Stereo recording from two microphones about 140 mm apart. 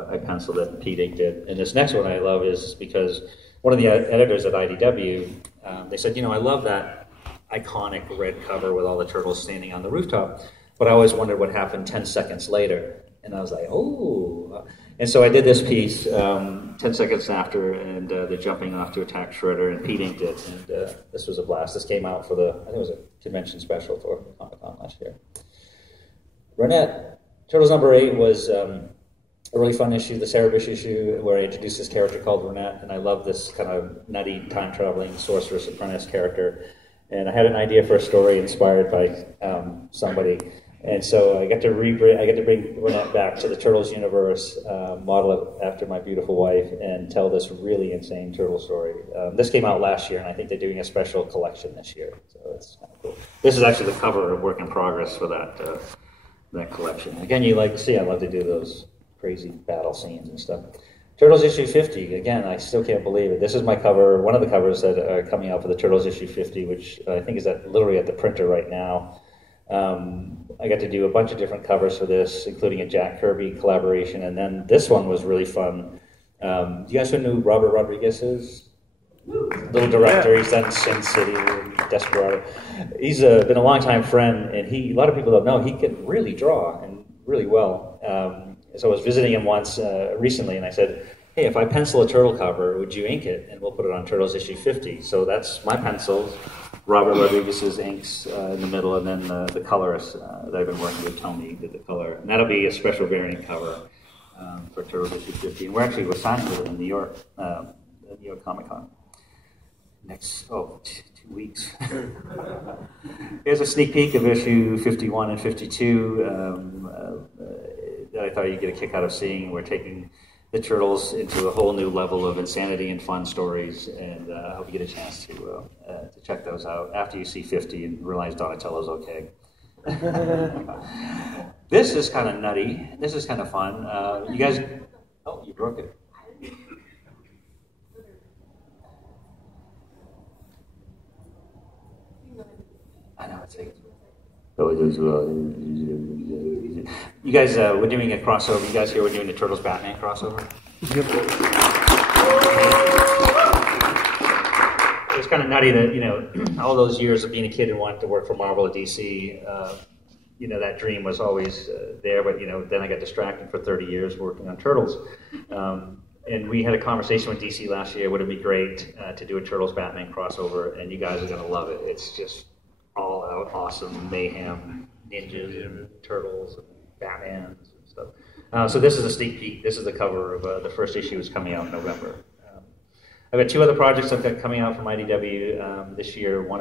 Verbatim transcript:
a console that Pete Ink did. And this next one I love is because one of the editors at I D W, um, they said, you know, I love that iconic red cover with all the turtles standing on the rooftop, but I always wondered what happened ten seconds later. And I was like, oh. And so I did this piece um, ten seconds after, and uh, they're jumping off to attack Shredder, and Pete inked it. And uh, this was a blast. This came out for the, I think it was a convention special for Comic-Con last year. Ronette, Turtles number eight was um, a really fun issue, the Cerebish issue, where I introduced this character called Ronette, and I love this kind of nutty, time-traveling sorceress apprentice character. And I had an idea for a story inspired by um, somebody. And so I got to re I get to bring Ronette back to the Turtles universe, uh, model it after my beautiful wife, and tell this really insane turtle story. Um, this came out last year, and I think they're doing a special collection this year. So it's kind of cool. This is actually the cover of Work in Progress for that uh, that collection. Again, you like to see, I love to do those crazy battle scenes and stuff. Turtles issue fifty. Again, I still can't believe it. This is my cover, one of the covers that are coming out for the Turtles issue fifty, which I think is at, literally at the printer right now. Um, I got to do a bunch of different covers for this, including a Jack Kirby collaboration, and then this one was really fun. Um, do you guys know who Robert Rodriguez is? Little director. He's done Sin City and Desperado. He's uh, been a long-time friend, and he a lot of people don't know he can really draw and really well. Um, so I was visiting him once uh, recently, and I said, hey, if I pencil a turtle cover, would you ink it? And we'll put it on Turtles issue fifty. So that's my pencils. Robert Rodriguez's inks uh, in the middle, and then uh, the colorist uh, that I've been working with, Tony, did the color. And that'll be a special variant cover um, for Turtles issue fifty. And we're actually, we're signing with it in New York, uh, at New York Comic Con. Next, oh, two weeks. Here's a sneak peek of issue fifty-one and fifty-two um, uh, that I thought you'd get a kick out of seeing. We're taking the Turtles into a whole new level of insanity and fun stories, and uh, I hope you get a chance to uh, uh, to check those out after you see fifty and realize Donatello's okay. This is kind of nutty. This is kind of fun. Uh, you guys, oh, you broke it. I know it's like. You guys, uh, we're doing a crossover. You guys here, we're doing the Turtles Batman crossover. Yep. It's kind of nutty that, you know, all those years of being a kid and wanting to work for Marvel or D C, uh, you know, that dream was always uh, there. But, you know, then I got distracted for thirty years working on Turtles. Um, and we had a conversation with D C last year. Would it be great uh, to do a Turtles Batman crossover? And you guys are going to love it. It's just all out awesome mayhem, ninjas and turtles and Batmans and stuff. Uh, so this is a sneak peek. This is the cover of uh, the first issue is coming out in November. Um, I've got two other projects I've got coming out from I D W um, this year. One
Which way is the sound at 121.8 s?
15° left (ahead or behind).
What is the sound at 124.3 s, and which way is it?
A man's voice, centre (ahead or behind).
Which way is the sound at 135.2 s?
Centre (ahead or behind).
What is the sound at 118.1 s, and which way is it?
A man's voice, 10° right (ahead or behind).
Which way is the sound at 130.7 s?
Centre (ahead or behind).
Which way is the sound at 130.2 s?
20° right (ahead or behind).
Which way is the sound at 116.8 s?
5° right (ahead or behind).